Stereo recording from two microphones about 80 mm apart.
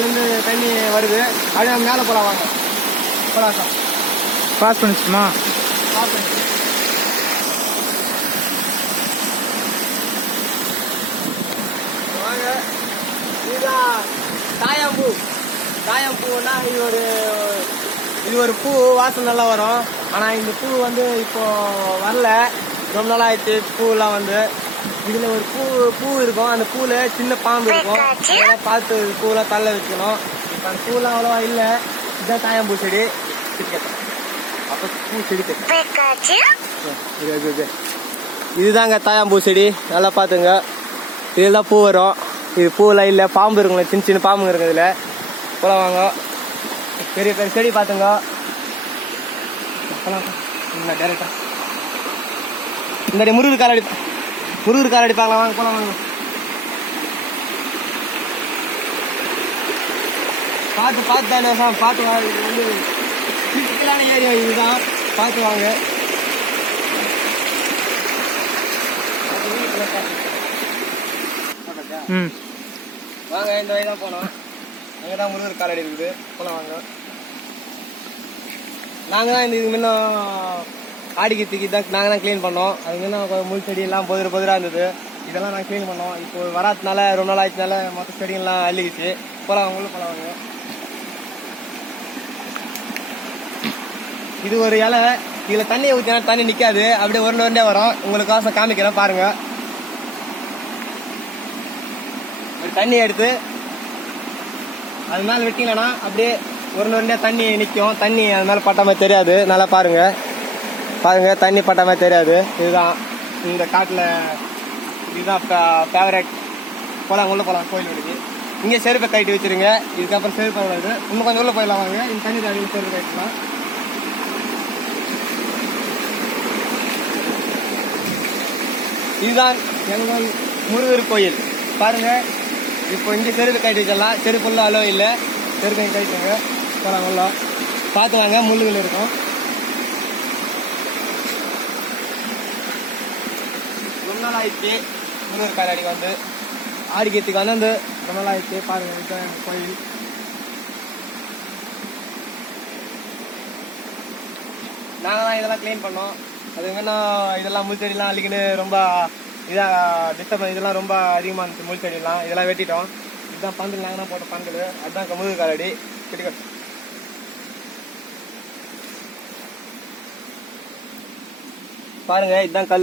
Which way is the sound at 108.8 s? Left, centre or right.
Left.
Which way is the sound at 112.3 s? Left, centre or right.
Left.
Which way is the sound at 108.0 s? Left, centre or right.
Left.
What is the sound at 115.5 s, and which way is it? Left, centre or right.
Speech, left.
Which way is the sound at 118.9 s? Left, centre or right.
Left.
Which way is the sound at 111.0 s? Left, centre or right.
Left.